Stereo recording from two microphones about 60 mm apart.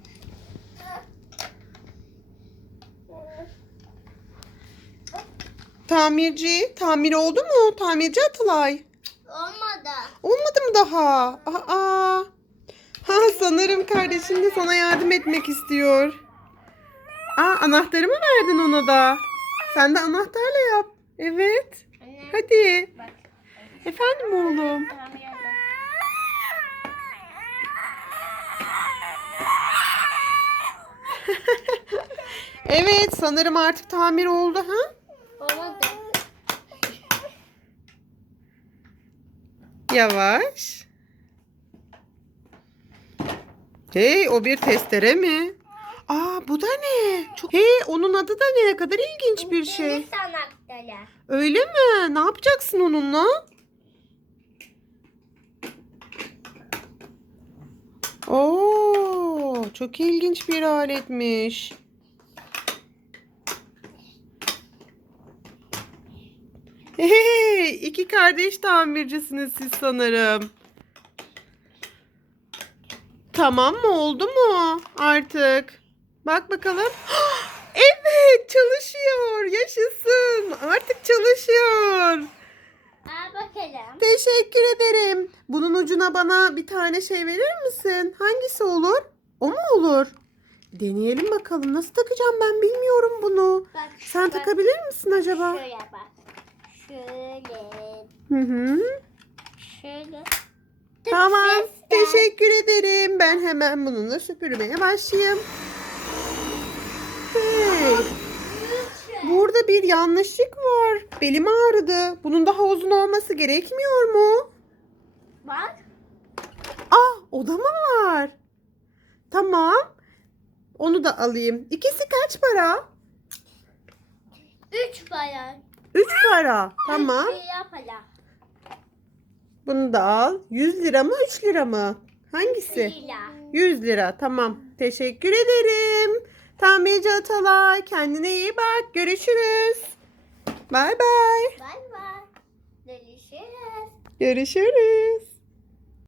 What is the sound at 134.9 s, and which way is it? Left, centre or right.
Speech, right.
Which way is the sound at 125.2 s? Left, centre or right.
Centre.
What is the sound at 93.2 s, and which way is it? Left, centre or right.
A woman's voice, right.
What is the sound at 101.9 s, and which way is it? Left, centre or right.
A woman's voice, right.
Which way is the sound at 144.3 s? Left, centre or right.
Centre.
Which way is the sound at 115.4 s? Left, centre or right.
Right.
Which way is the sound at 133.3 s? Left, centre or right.
Right.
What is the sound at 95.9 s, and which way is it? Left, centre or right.
Speech, centre.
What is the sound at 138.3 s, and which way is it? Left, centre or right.
Speech, right.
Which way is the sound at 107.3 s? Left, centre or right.
Right.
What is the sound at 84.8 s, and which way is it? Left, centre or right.
Speech, right.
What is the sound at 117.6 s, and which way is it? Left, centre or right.
Speech, right.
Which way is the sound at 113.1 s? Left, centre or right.
Right.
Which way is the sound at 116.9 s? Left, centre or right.
Right.